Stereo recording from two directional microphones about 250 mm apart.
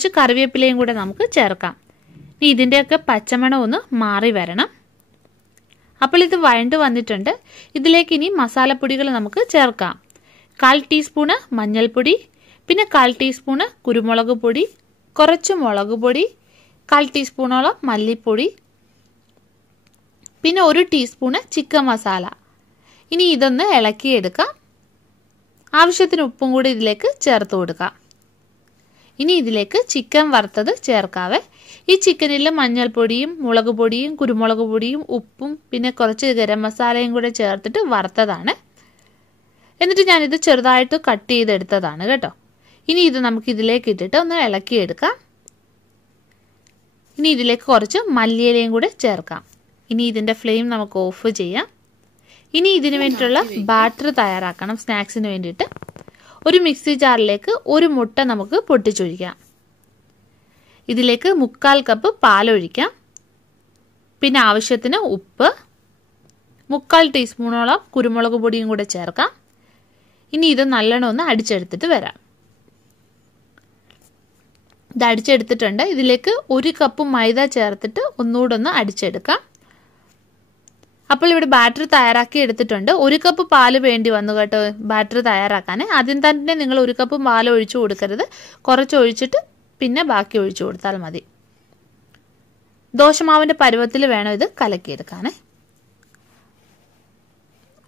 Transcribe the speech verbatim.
കുറച്ച് കറിവേപ്പിലയും കൂടെ നമുക്ക് ചേർക്കാം. ഇനി ഇതിൻ്റെയൊക്കെ പച്ചമണം ഒന്ന് മാറി വരണം. അപ്പോൾ ഇത് വഴണ്ട് വന്നിട്ടുണ്ട്. ഇതിലേക്ക് ഇനി മസാലപ്പൊടികൾ നമുക്ക് ചേർക്കാം. കാൽ ടീസ്പൂണ് മഞ്ഞൾപ്പൊടി, പിന്നെ കാൽ ടീസ്പൂണ് കുരുമുളക് പൊടി, കുറച്ച് മുളക് പൊടി, കാൽ ടീസ്പൂണോളം മല്ലിപ്പൊടി, പിന്നെ ഒരു ടീസ്പൂണ് ചിക്കൻ മസാല. ഇനി ഇതൊന്ന് ഇളക്കിയെടുക്കാം. ആവശ്യത്തിന് ഉപ്പും കൂടി ഇതിലേക്ക് ചേർത്ത് കൊടുക്കാം. ഇനി ഇതിലേക്ക് ചിക്കൻ വറുത്തത് ചേർക്കാവേ. ഈ ചിക്കനിൽ മഞ്ഞൾപ്പൊടിയും മുളക് പൊടിയും കുരുമുളക് പൊടിയും ഉപ്പും പിന്നെ കുറച്ച് ഗരം മസാലയും കൂടെ ചേർത്തിട്ട് വറുത്തതാണ്. എന്നിട്ട് ഞാനിത് ചെറുതായിട്ട് കട്ട് ചെയ്തെടുത്തതാണ് കേട്ടോ. ഇനി ഇത് നമുക്ക് ഇതിലേക്ക് ഇട്ടിട്ട് ഒന്ന് ഇളക്കിയെടുക്കാം. ഇനി ഇതിലേക്ക് കുറച്ച് മല്ലിയിലയും കൂടെ ചേർക്കാം. ഇനി ഇതിൻ്റെ ഫ്ലെയിം നമുക്ക് ഓഫ് ചെയ്യാം. ഇനി ഇതിന് വേണ്ടിയിട്ടുള്ള ബാറ്റർ തയ്യാറാക്കണം. സ്നാക്സിന് വേണ്ടിയിട്ട് ഒരു മിക്സി ജാറിലേക്ക് ഒരു മുട്ട നമുക്ക് പൊട്ടിച്ചൊഴിക്കാം. ഇതിലേക്ക് മുക്കാൽ കപ്പ് പാലൊഴിക്കാം. പിന്നെ ആവശ്യത്തിന് ഉപ്പ്, മുക്കാൽ ടീസ്പൂണോളം കുരുമുളക് പൊടിയും കൂടെ ചേർക്കാം. ഇനി ഇത് നല്ലോണം ഒന്ന് അടിച്ചെടുത്തിട്ട് വരാം. ഇത് അടിച്ചെടുത്തിട്ടുണ്ട്. ഇതിലേക്ക് ഒരു കപ്പ് മൈദ ചേർത്തിട്ട് ഒന്നുകൂടെ ഒന്ന് അടിച്ചെടുക്കാം. അപ്പോൾ ഇവിടെ ബാറ്റർ തയ്യാറാക്കി എടുത്തിട്ടുണ്ട്. ഒരു കപ്പ് പാല് വേണ്ടി വന്നു കേട്ടോ ബാറ്റർ തയ്യാറാക്കാൻ. ആദ്യം തന്നെ നിങ്ങൾ ഒരു കപ്പ് പാൽ ഒഴിച്ചു കൊടുക്കരുത്. കുറച്ച് ഒഴിച്ചിട്ട് പിന്നെ ബാക്കി ഒഴിച്ചു കൊടുത്താൽ മതി. ദോശമാവിൻ്റെ പരുവത്തിൽ വേണം ഇത് കലക്കിയെടുക്കാൻ.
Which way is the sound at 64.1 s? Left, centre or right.
Centre.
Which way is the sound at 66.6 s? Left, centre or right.
Centre.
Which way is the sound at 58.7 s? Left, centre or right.
Centre.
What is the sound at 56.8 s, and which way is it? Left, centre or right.
A woman's voice, centre.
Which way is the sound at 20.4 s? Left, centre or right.
Centre.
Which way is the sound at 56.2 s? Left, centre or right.
Centre.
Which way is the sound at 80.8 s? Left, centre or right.
Centre.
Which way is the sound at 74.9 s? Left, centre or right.
Centre.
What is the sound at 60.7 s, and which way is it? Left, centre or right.
Speech, centre.